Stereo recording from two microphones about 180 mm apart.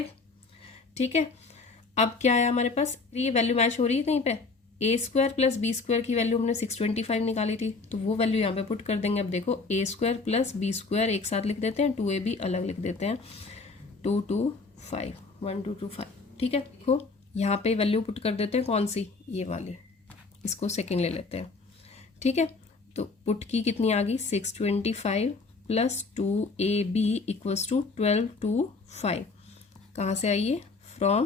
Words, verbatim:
ठीक है, अब क्या है हमारे पास, ये वैल्यू मैच हो रही है कहीं पे, ए स्क्वायर प्लस बी स्क्वायर की वैल्यू हमने सिक्स ट्वेंटी फाइव निकाली थी, तो वो वैल्यू यहाँ पे पुट कर देंगे। अब देखो ए स्क्वायर प्लस बी स्क्वायर एक साथ लिख देते हैं, टू ए बी अलग लिख देते हैं, to to five, one two to five, ठीक है। देखो यहाँ पे वैल्यू पुट कर देते हैं, कौन सी, ये वाली, इसको सेकेंड ले लेते हैं, ठीक है। तो पुट की कितनी आ गई, six twenty five plus two A B equals to twelve to five, कहाँ से आई है, फ्रॉम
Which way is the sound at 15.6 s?
35° left (ahead or behind).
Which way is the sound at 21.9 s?
35° left (ahead or behind).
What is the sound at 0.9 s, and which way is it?
Speech, 35° left (ahead or behind).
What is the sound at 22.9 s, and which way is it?
A woman's voice, 40° left (ahead or behind).